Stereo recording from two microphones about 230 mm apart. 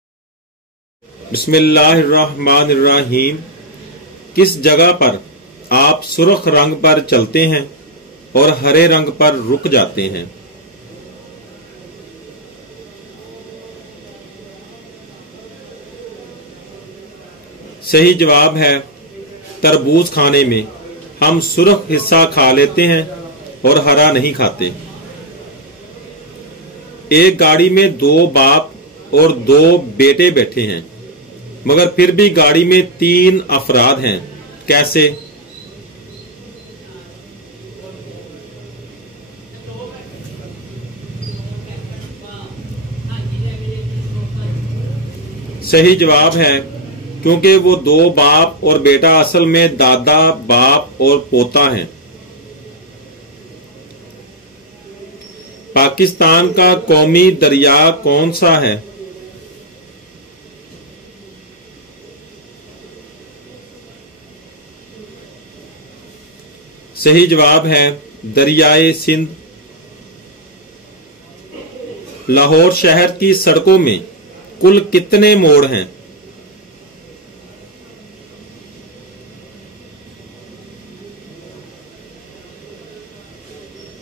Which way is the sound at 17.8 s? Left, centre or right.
Left.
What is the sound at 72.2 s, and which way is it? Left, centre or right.
A man's voice, left.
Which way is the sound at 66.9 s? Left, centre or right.
Left.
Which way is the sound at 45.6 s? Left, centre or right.
Left.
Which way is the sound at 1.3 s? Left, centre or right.
Left.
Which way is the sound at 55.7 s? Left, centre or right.
Left.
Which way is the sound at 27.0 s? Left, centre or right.
Left.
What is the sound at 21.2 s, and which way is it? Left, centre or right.
A man's voice, left.